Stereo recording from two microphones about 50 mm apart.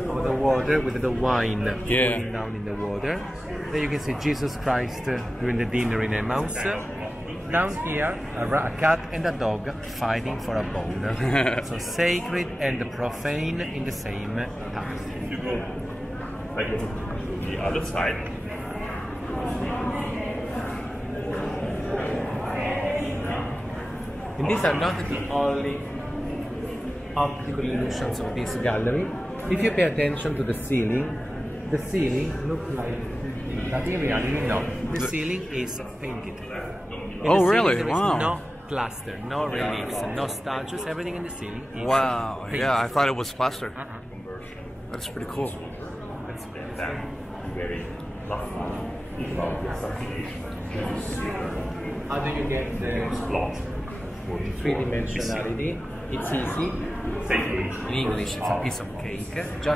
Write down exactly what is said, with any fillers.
of the water with the wine yeah. falling down in the water. Then you can see Jesus Christ during the dinner in Emmaus. Down here, a, a cat and a dog fighting for a bone. So sacred and profane in the same time. The other side. And these are not the only optical illusions of this gallery. If you pay attention to the ceiling, the ceiling looks like, but in reality no. The ceiling is painted. In oh really? There wow. Is no plaster, no reliefs, no statues, everything in the ceiling is wow. painted. Yeah, I thought it was plaster. Uh-huh. That's pretty cool. That's very How do you get the three-dimensionality? It's easy. In English, it's a piece of cake. Just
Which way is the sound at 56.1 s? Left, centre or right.
Left.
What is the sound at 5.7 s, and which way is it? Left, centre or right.
Speech, centre.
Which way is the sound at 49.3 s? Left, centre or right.
Left.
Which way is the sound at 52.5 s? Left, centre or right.
Right.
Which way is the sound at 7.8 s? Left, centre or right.
Right.